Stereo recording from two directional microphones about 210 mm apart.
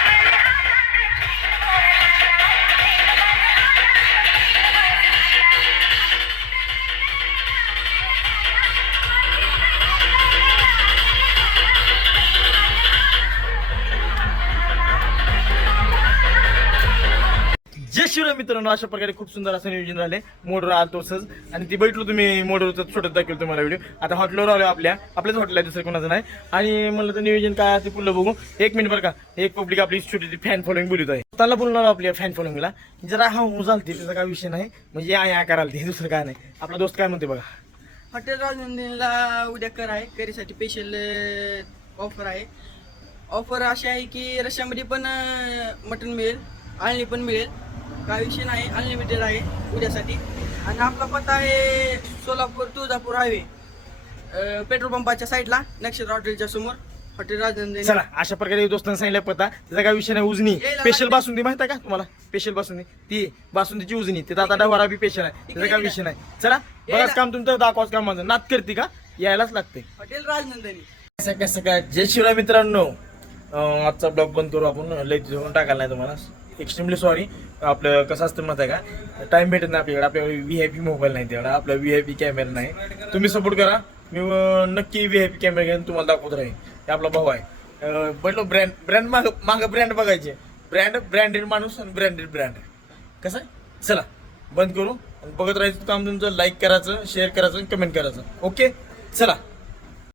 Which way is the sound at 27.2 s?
Centre (ahead or behind).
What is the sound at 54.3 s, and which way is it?
Speech, 20° right (ahead or behind).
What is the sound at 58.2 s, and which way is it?
A man's voice, 5° right (ahead or behind).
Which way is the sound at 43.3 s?
15° right (ahead or behind).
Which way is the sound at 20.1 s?
5° right (ahead or behind).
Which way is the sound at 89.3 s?
5° right (ahead or behind).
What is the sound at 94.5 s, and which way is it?
A man's voice, centre (ahead or behind).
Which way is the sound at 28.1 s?
Centre (ahead or behind).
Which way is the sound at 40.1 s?
15° right (ahead or behind).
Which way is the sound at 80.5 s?
5° right (ahead or behind).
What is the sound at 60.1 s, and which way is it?
A man's voice, centre (ahead or behind).